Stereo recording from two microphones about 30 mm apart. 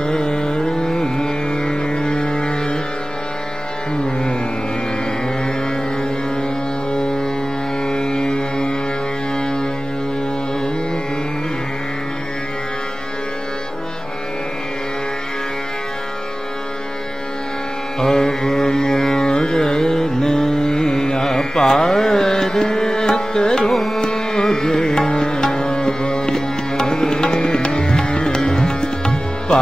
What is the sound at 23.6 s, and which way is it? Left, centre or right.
Tabla, centre.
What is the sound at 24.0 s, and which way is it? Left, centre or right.
Music, centre.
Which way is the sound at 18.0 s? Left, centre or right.
Centre.